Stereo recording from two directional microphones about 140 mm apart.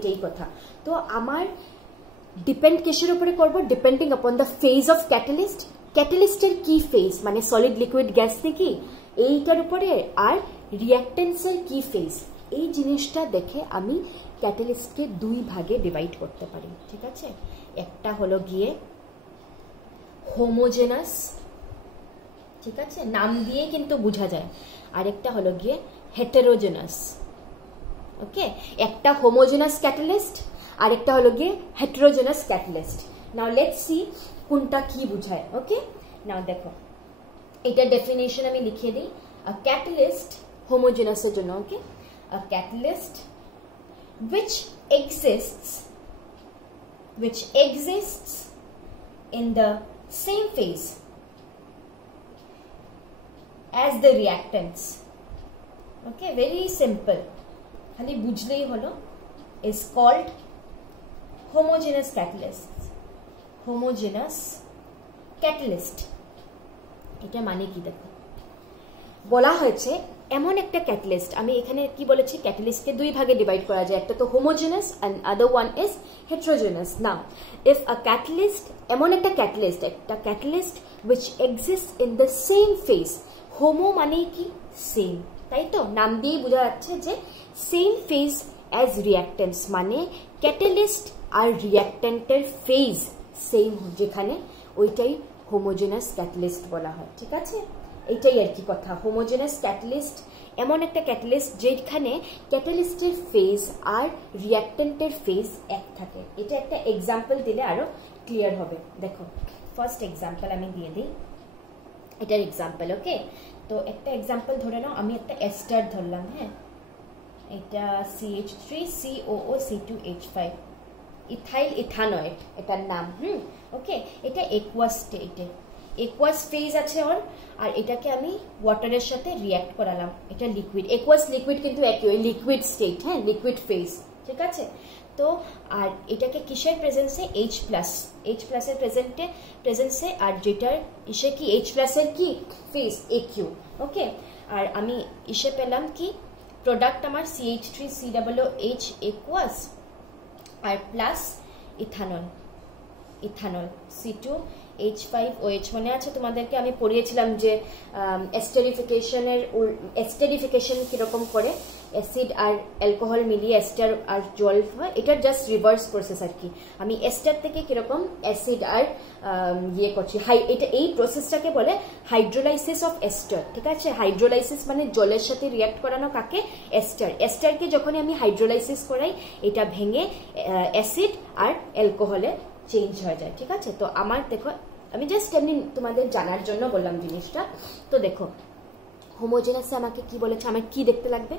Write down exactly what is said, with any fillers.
এই কথা তো আমার ডিপেন্ড কিসের উপরে করব depending upon the phase of catalyst ক্যাটালিস্টের কি ফেজ মানে সলিড লিকুইড গ্যাস নাকি এইটার উপরে আর রিঅ্যাকটেন্সের কি ফেজ এই জিনিসটা দেখে আমি ক্যাটালিস্টকে দুই ভাগে ডিভাইড করতে পারি ঠিক আছে একটা হলো গিয়ে হোমোজেনাস ঠিক আছে নাম দিয়ে কিন্তু বোঝা যায় আর একটা হলো গিয়ে হেটেরোজেনাস ওকে একটা হোমোজেনাস ক্যাটালিস্ট আর একটা হলো গিয়ে heterogeneous catalyst now let's see কোনটা কি বোঝায় ওকে নাও দেখো এটা ডেফিনেশন আমি লিখে দিই আ ক্যাটালিস্ট হোমোজেনাসের জন্য ওকে আ catalyst which exists which exists in the same phase as the reactants okay very simple khali bujhlei holo is called homogeneous catalyst homogeneous catalyst এটা মানে কি দেখো বলা হয়েছে এমন একটা ক্যাটালিস্ট আমি এখানে কি বলেছি ক্যাটালিস্টকে দুই ভাগে ডিভাইড করা যায় একটা তো homogeneous and other one is heterogeneous now if a catalyst এমন একটা ক্যাটালিস্ট একটা catalyst which exists in the same phase Homo মানে কি সেম তাই তো নাম দিয়ে বোঝা যাচ্ছে যে সেম ফেজ অ্যাজ রিঅ্যাকট্যান্টস মানে ক্যাটালিস্ট আর রিঅ্যাকট্যান্টের ফেজ সেম যেখানে ওইটাই হোমোজেনাস ক্যাটালিস্ট বলা হয় ঠিক আছে এটাই আর কি কথা হোমোজেনাস ক্যাটালিস্ট এমন একটা ক্যাটালিস্ট যেখানে ক্যাটালিস্টের ফেজ আর রিঅ্যাকট্যান্টের ফেজ এক থাকে এটা একটা এক্সাম্পল দিলে আরো ক্লিয়ার হবে দেখো ফার্স্ট এক্সাম্পল আমি দিয়ে দিই এটার এক্সাম্পল ওকে তো একটা এক্সাম্পল ধরে নাও আমি একটা এস্টার ধরলাম হ্যাঁ এটা সি এইচ থ্রি সি ও ও C two H five ethyl ইথানয়েড এটার নাম হুম ওকে এটা একুয়াস স্টেটে একুয়াস ফেজ আছে ওর আর এটাকে আমি ওয়াটারের সাথে রিঅ্যাক্ট করালাম এটা লিকুইড একুয়াস লিকুইড কিন্তু একই ওই লিকুইড স্টেট হ্যাঁ লিকুইড ফেজ ঠিক আছে তো আর এটাকে কিসের প্রেজেন্সে এইচ প্লাস এইচ প্লাসের প্রেজেন্টে প্রেজেন্সে আর যেটার ইসে কি এইচ প্লাসের কি ফেজ একিউ ওকে আর আমি ইসে পেলাম কি প্রোডাক্ট আমার C H three C double ও এইচ একুয়াস আর plus ethanol ethanol C two H five ও এইচ মনে আছে তোমাদেরকে আমি পড়িয়েছিলাম যে এস্টারিফিকেশনের এস্টারিফিকেশন কিরকম করে অ্যাসিড আর অ্যালকোহল মিলিয়ে এস্টার আর জল হয় এটার জাস্ট রিভার্স প্রসেস আর কি আমি এস্টার থেকে কিরকম অ্যাসিড আর ইয়ে করছি হাই এটা এই প্রসেসটাকে বলে হাইড্রোলাইসিস অফ এস্টার ঠিক আছে হাইড্রোলাইসিস মানে জলের সাথে রিঅ্যাক্ট করানো কাকে এস্টার এস্টারকে যখনই আমি হাইড্রোলাইসিস করাই এটা ভেঙে অ্যাসিড আর অ্যালকোহলে চেঞ্জ হয়ে যায় ঠিক আছে তো আমার দেখো আমি জাস্ট এমনি তোমাদের জানার জন্য বললাম জিনিসটা তো দেখো হোমোজেনাসে আমাকে কি বলেছে আমার কি দেখতে লাগবে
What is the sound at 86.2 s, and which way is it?
A woman's voice, 25° left (ahead or behind).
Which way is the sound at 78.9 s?
20° left (ahead or behind).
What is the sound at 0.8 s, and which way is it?
A woman's voice, 25° left (ahead or behind).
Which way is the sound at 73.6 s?
20° left (ahead or behind).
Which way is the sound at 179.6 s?
40° left (ahead or behind).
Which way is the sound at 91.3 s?
20° left (ahead or behind).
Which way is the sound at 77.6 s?
35° left (ahead or behind).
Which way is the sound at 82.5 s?
20° left (ahead or behind).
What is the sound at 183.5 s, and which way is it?
A woman's voice, 35° left (ahead or behind).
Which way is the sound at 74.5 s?
10° left (ahead or behind).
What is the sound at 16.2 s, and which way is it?
Speech, 80° left.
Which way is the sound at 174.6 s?
30° left (ahead or behind).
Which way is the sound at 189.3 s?
25° left (ahead or behind).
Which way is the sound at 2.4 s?
30° left (ahead or behind).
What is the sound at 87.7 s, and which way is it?
A woman's voice, 35° left (ahead or behind).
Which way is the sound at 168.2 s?
30° left (ahead or behind).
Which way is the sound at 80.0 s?
35° left (ahead or behind).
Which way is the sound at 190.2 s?
40° left (ahead or behind).